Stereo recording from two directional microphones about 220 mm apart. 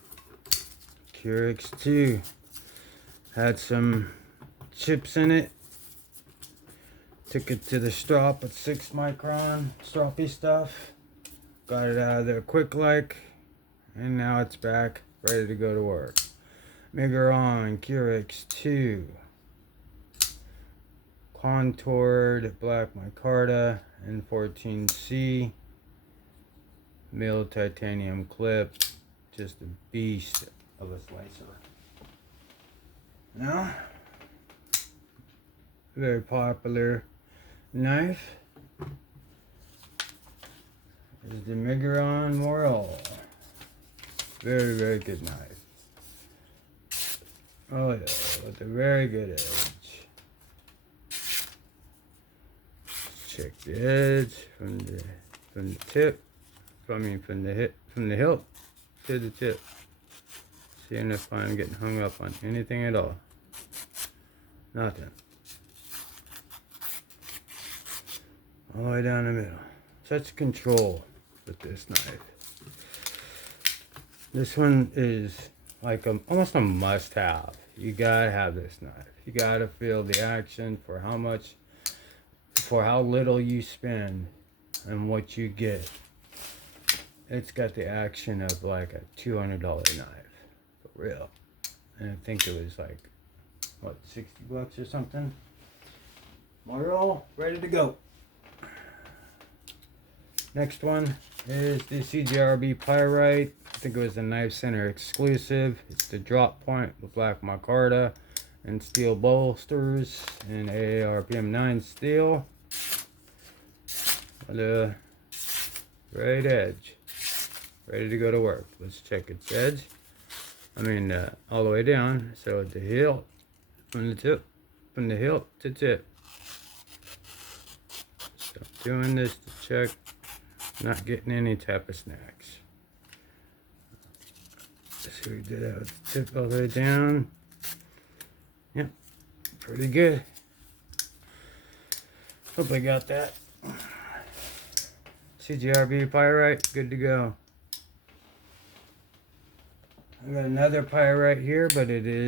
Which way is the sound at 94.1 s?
50° right (ahead or behind).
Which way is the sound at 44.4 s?
50° right (ahead or behind).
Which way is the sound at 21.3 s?
50° right (ahead or behind).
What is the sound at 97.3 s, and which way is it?
Speech, 45° right (ahead or behind).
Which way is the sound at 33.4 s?
50° right (ahead or behind).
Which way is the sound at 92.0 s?
55° right (ahead or behind).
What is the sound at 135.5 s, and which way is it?
Speech, 55° right (ahead or behind).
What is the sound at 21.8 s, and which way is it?
Speech, 55° right (ahead or behind).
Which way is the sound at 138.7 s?
55° right (ahead or behind).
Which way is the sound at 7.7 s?
55° right (ahead or behind).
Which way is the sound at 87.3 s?
55° right (ahead or behind).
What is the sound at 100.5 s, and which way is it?
Speech, 50° right (ahead or behind).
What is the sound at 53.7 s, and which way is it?
Speech, 55° right (ahead or behind).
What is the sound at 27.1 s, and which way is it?
Speech, 55° right (ahead or behind).